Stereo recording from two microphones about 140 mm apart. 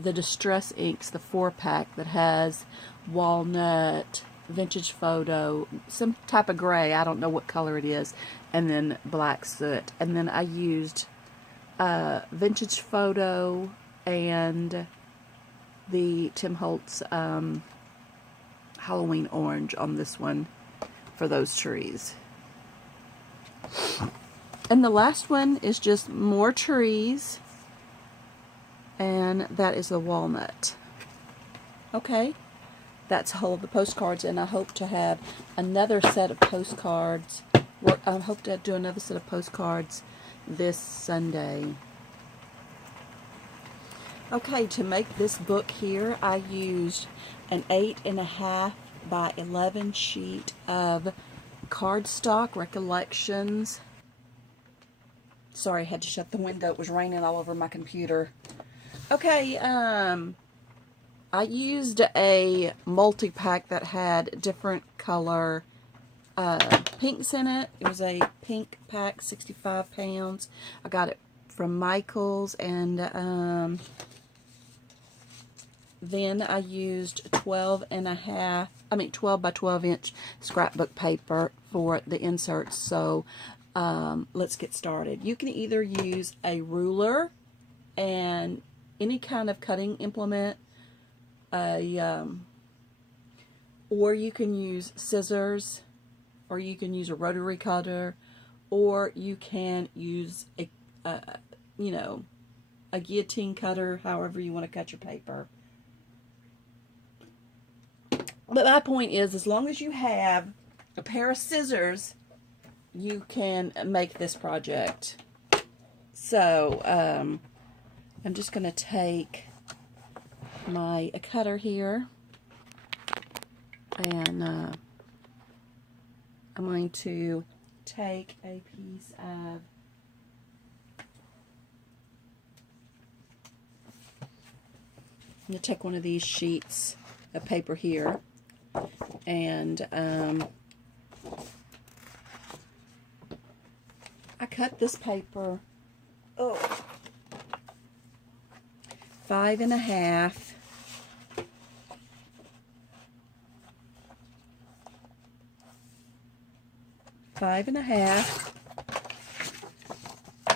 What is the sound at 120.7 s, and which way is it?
Speech, 50° left (ahead or behind).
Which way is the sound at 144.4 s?
65° left (ahead or behind).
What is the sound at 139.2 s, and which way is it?
Speech, 70° left (ahead or behind).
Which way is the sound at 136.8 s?
70° left (ahead or behind).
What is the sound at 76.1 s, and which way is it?
Speech, 40° left (ahead or behind).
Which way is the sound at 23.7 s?
25° left (ahead or behind).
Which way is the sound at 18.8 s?
20° left (ahead or behind).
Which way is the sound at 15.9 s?
20° left (ahead or behind).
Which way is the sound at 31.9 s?
40° left (ahead or behind).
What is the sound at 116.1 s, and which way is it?
Speech, 60° left (ahead or behind).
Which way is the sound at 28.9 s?
20° left (ahead or behind).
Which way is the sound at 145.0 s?
45° left (ahead or behind).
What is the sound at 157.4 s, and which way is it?
Speech, 90° left.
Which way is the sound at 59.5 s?
30° left (ahead or behind).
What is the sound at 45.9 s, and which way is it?
Speech, 30° left (ahead or behind).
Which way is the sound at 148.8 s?
90° left.